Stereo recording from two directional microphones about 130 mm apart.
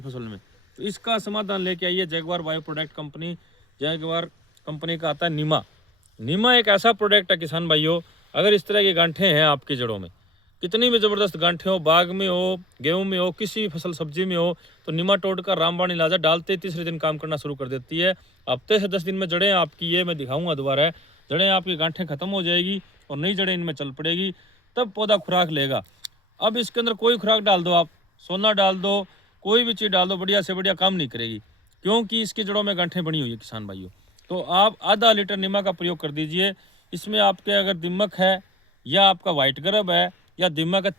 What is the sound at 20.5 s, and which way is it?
A man's voice, 55° right (ahead or behind).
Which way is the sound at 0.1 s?
35° right (ahead or behind).